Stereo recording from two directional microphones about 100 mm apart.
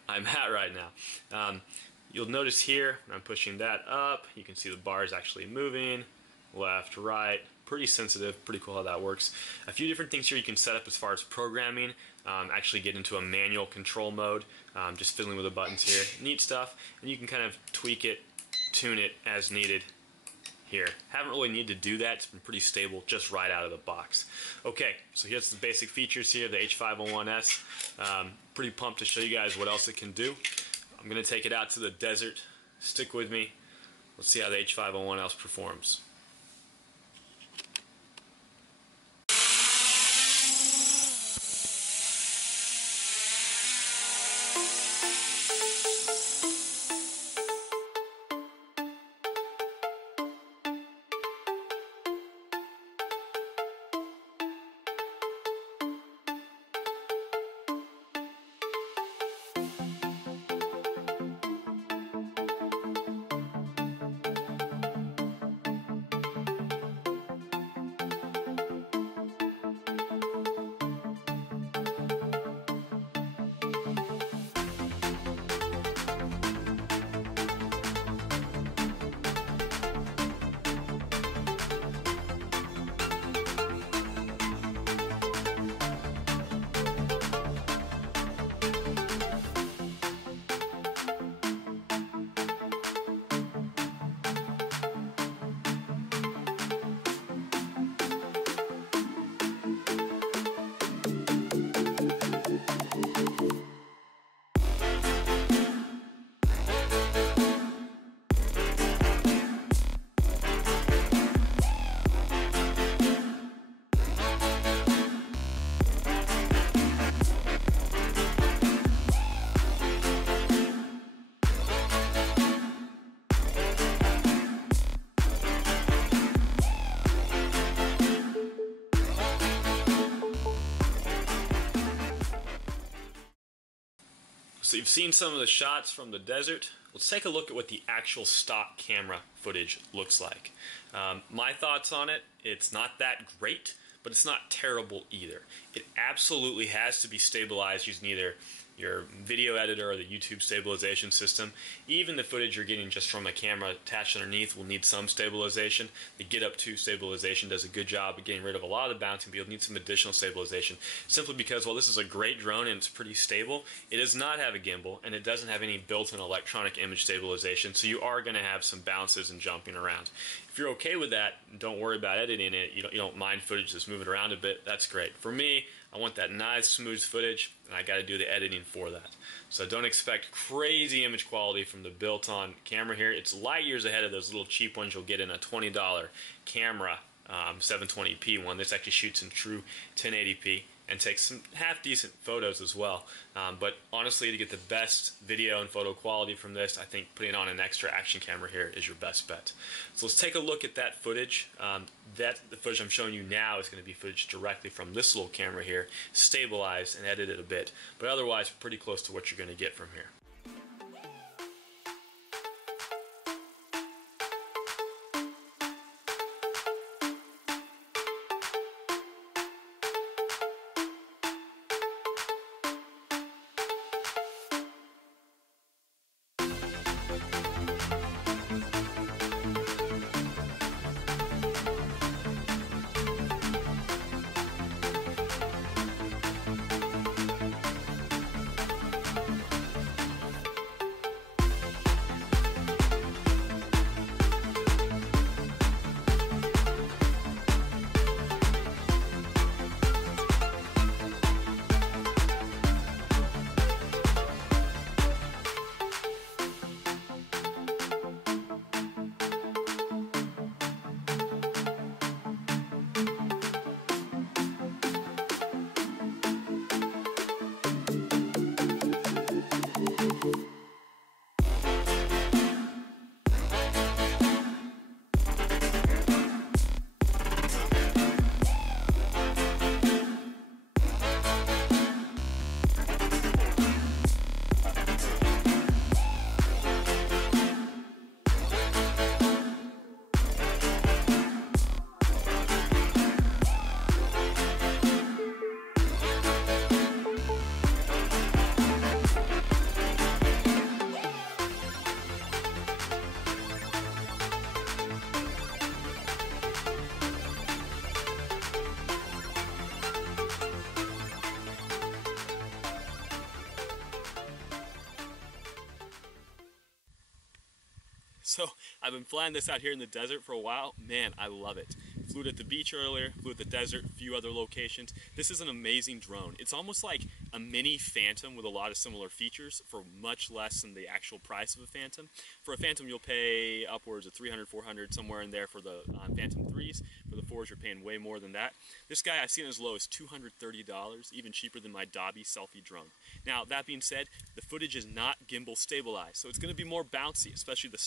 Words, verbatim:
I'm at right now. Um, you'll notice here when I'm pushing that up, you can see the bar is actually moving, left, right. Pretty sensitive, pretty cool how that works. A few different things here you can set up as far as programming, um, actually get into a manual control mode, um, just fiddling with the buttons here. Neat stuff, and you can kind of tweak it, tune it as needed here. Haven't really needed to do that, it's been pretty stable just right out of the box. Okay, so here's the basic features here, the H five oh one S. Um, pretty pumped to show you guys what else it can do. I'm going to take it out to the desert. Stick with me. Let's see how the H five oh one S performs. So you've seen some of the shots from the desert. Let's take a look at what the actual stock camera footage looks like. Um, my thoughts on it, it's not that great, but it's not terrible either. It absolutely has to be stabilized using either your video editor or the YouTube stabilization system. Even the footage you're getting just from a camera attached underneath will need some stabilization. The Get Up two stabilization does a good job of getting rid of a lot of the bouncing, but you'll need some additional stabilization simply because while this is a great drone and it's pretty stable, it does not have a gimbal and it doesn't have any built-in electronic image stabilization, so you are going to have some bounces and jumping around. If you're okay with that, don't worry about editing it, you don't, you don't mind footage that's moving around a bit, that's great. For me, I want that nice smooth footage and I got to do the editing for that. So don't expect crazy image quality from the built-on camera here. It's light years ahead of those little cheap ones you'll get in a twenty dollar camera um, seven twenty p one. This actually shoots in true ten eighty p and takes some half-decent photos as well. Um, but honestly, to get the best video and photo quality from this, I think putting on an extra action camera here is your best bet. So let's take a look at that footage. Um, that the footage I'm showing you now is going to be footage directly from this little camera here, stabilized and edited a bit, but otherwise pretty close to what you're going to get from here. So I've been flying this out here in the desert for a while. Man, I love it. Flew it at the beach earlier, flew at the desert, a few other locations. This is an amazing drone. It's almost like a mini Phantom with a lot of similar features for much less than the actual price of a Phantom. For a Phantom, you'll pay upwards of three hundred, four hundred, somewhere in there for the uh, Phantom threes. For the fours, you're paying way more than that. This guy, I've seen as low as two hundred thirty dollars, even cheaper than my Dobby selfie drone. Now, that being said, the footage is not gimbal stabilized, so it's going to be more bouncy, especially the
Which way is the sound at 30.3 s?
5° right (ahead or behind).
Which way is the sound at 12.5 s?
15° right (ahead or behind).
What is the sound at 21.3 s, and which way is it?
Speech, 15° right (ahead or behind).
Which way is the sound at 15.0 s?
15° right (ahead or behind).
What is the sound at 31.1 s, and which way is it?
Speech, 20° right (ahead or behind).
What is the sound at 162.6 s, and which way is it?
Speech, 15° right (ahead or behind).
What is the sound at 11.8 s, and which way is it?
Speech, 35° left (ahead or behind).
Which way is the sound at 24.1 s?
15° right (ahead or behind).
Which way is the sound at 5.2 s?
15° right (ahead or behind).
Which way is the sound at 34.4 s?
15° right (ahead or behind).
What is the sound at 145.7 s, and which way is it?
Speech, 15° right (ahead or behind).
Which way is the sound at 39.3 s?
Centre (ahead or behind).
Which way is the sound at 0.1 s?
15° right (ahead or behind).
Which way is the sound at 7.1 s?
40° left (ahead or behind).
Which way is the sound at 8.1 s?
15° right (ahead or behind).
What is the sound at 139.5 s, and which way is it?
Speech, 15° right (ahead or behind).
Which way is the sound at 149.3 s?
15° right (ahead or behind).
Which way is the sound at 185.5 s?
15° right (ahead or behind).